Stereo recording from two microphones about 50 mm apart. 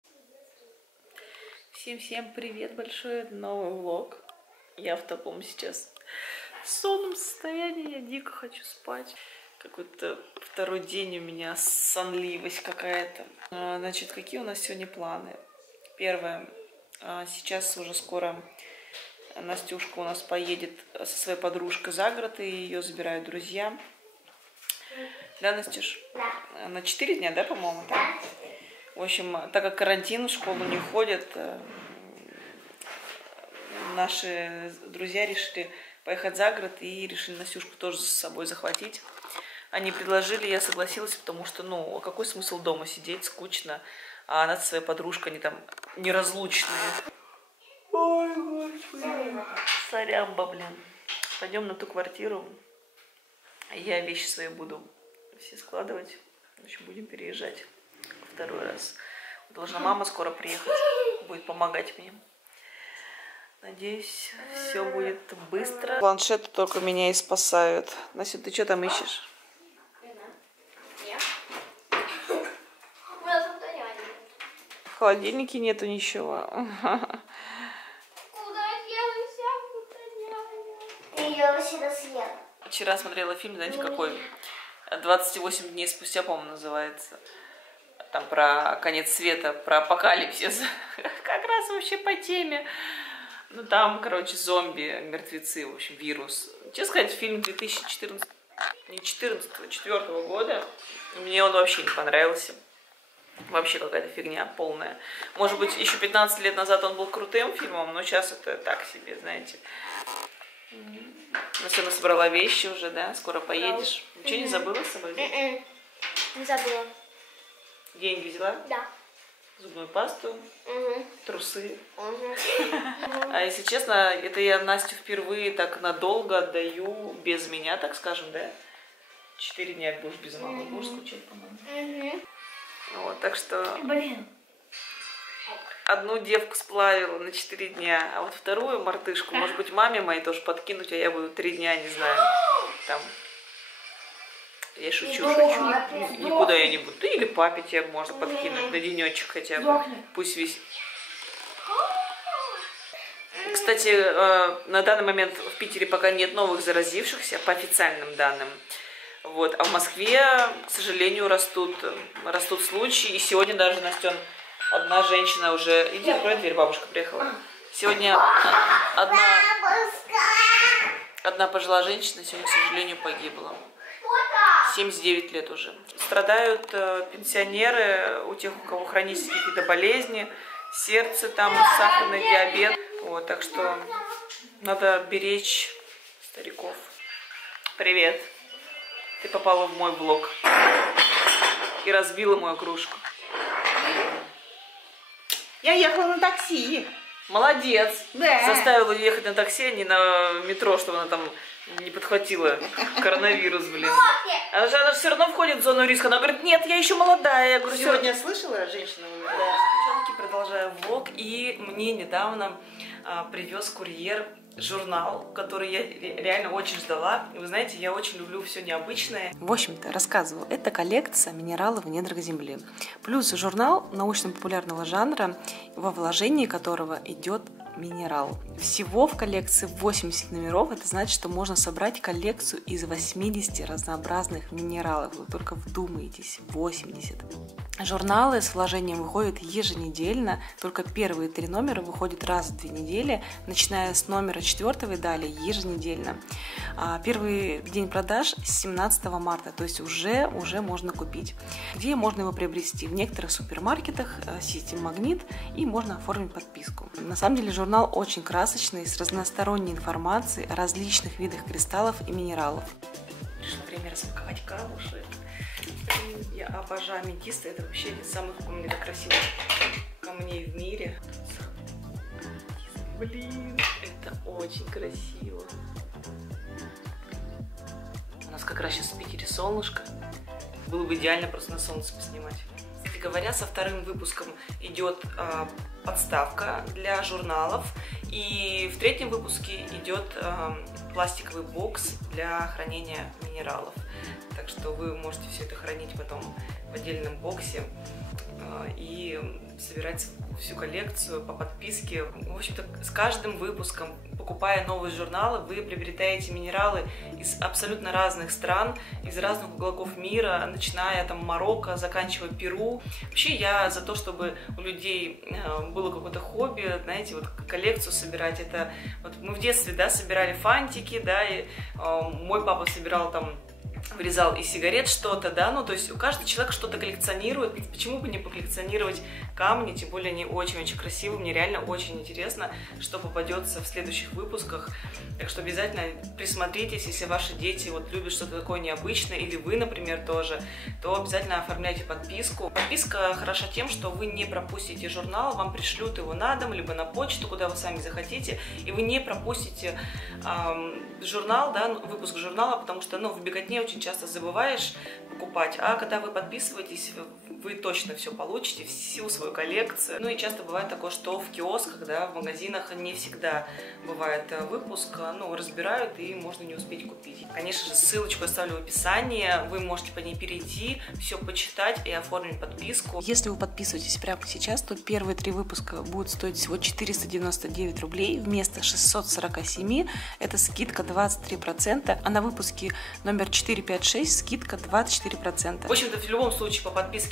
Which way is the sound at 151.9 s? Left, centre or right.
Right.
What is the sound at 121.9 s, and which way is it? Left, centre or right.
Speech, right.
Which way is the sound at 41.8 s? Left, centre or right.
Right.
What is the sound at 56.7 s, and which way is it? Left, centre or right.
Speech, centre.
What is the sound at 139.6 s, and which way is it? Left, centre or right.
Speech, centre.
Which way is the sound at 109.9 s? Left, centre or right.
Right.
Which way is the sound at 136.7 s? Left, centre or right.
Centre.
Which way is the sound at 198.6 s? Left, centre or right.
Centre.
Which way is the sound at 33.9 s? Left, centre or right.
Centre.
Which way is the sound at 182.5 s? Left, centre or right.
Right.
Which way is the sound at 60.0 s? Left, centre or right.
Right.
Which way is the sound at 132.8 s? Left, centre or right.
Right.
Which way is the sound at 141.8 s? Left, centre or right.
Right.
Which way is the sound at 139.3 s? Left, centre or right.
Right.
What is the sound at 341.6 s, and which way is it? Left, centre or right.
Speech, centre.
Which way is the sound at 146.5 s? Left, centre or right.
Centre.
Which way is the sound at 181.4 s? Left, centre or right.
Right.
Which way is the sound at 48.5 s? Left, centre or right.
Right.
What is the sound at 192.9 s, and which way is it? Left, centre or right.
Dog, right.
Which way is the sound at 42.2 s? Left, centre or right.
Centre.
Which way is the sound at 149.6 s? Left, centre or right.
Right.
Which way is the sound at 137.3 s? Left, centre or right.
Centre.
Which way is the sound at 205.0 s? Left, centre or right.
Right.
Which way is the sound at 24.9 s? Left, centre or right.
Centre.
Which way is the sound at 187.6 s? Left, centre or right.
Right.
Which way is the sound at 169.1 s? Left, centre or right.
Right.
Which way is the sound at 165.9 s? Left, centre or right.
Centre.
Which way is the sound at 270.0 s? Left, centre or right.
Centre.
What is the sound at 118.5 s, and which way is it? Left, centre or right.
Speech, right.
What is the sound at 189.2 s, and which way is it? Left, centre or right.
A woman's voice, right.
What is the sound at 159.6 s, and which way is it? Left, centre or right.
Speech, centre.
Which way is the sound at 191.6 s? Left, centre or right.
Right.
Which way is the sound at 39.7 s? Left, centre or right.
Centre.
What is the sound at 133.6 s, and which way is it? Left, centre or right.
Speech, right.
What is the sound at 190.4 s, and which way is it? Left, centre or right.
Clink, right.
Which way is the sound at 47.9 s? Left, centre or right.
Right.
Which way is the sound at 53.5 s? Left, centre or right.
Centre.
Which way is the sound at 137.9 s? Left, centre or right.
Centre.